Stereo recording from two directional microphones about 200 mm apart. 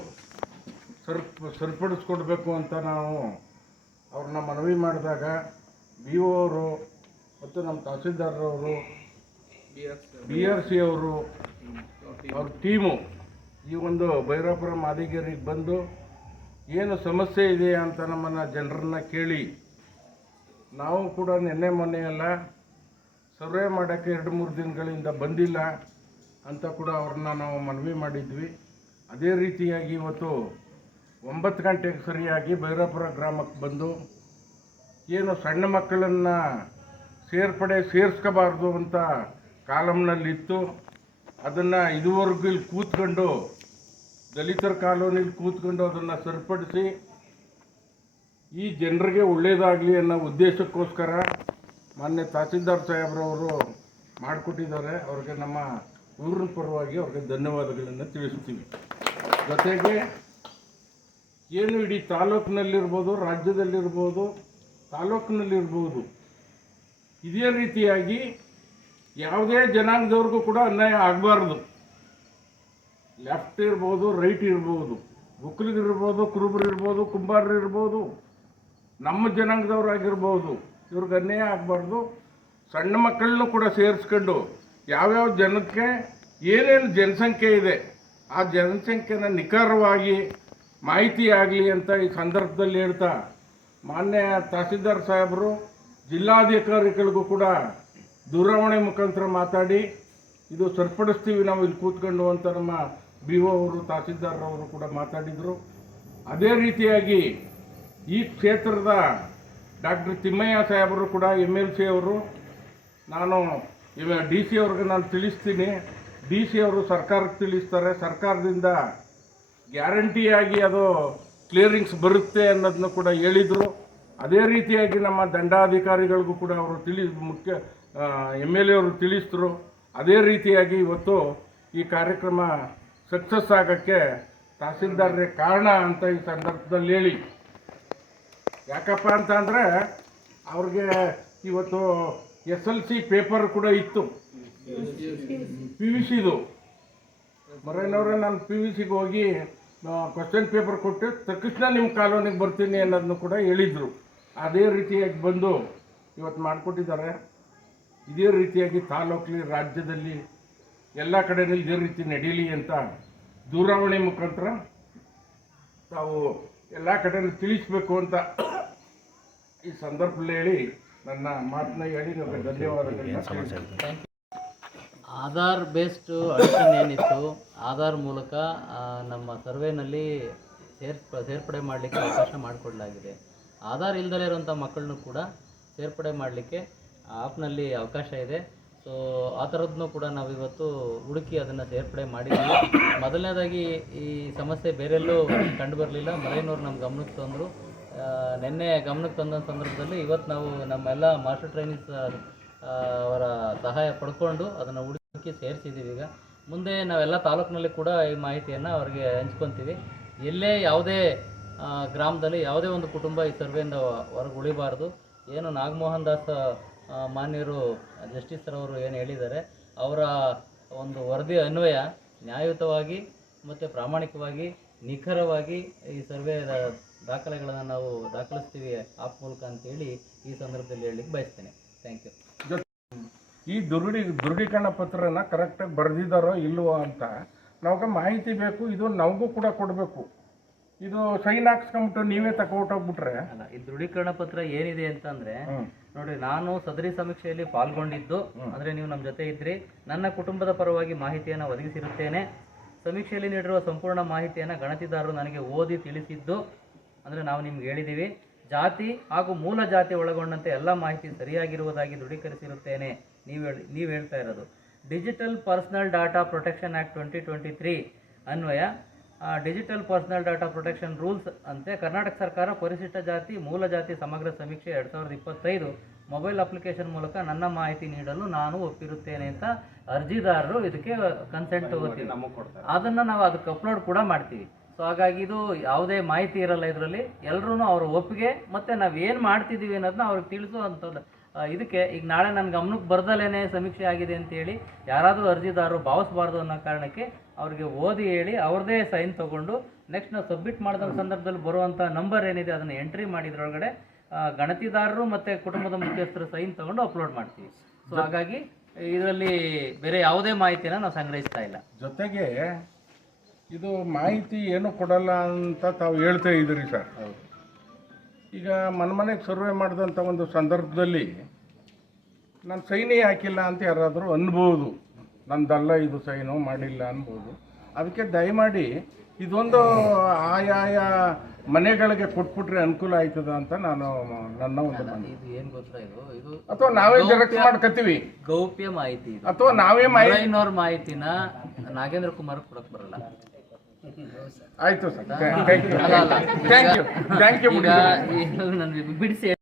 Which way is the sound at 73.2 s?
5° left (ahead or behind).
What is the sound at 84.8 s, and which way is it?
Speech, centre (ahead or behind).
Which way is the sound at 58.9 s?
20° left (ahead or behind).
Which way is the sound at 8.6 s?
35° right (ahead or behind).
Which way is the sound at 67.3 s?
10° left (ahead or behind).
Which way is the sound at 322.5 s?
Centre (ahead or behind).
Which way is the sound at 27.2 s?
15° left (ahead or behind).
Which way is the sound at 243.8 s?
Centre (ahead or behind).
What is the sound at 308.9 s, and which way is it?
Speech, 10° right (ahead or behind).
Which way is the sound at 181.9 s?
25° left (ahead or behind).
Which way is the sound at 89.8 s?
20° left (ahead or behind).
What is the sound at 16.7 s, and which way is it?
A man's voice, centre (ahead or behind).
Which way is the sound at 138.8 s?
Centre (ahead or behind).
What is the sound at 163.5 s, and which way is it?
Speech, 10° left (ahead or behind).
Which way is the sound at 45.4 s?
Centre (ahead or behind).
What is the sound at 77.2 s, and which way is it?
A man's voice, 15° left (ahead or behind).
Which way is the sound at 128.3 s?
5° left (ahead or behind).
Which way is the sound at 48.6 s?
5° left (ahead or behind).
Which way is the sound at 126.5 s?
30° left (ahead or behind).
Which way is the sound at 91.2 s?
Centre (ahead or behind).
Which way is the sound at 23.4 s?
Centre (ahead or behind).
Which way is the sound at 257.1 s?
5° right (ahead or behind).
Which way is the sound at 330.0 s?
Centre (ahead or behind).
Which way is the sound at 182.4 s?
Centre (ahead or behind).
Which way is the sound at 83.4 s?
Centre (ahead or behind).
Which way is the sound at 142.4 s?
10° left (ahead or behind).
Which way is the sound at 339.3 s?
10° left (ahead or behind).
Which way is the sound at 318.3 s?
Centre (ahead or behind).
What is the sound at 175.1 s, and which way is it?
Speech, centre (ahead or behind).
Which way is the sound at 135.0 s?
20° left (ahead or behind).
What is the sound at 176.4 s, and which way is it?
Speech, 20° left (ahead or behind).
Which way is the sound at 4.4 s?
5° left (ahead or behind).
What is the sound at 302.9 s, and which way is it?
Speech, 5° right (ahead or behind).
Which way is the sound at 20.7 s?
Centre (ahead or behind).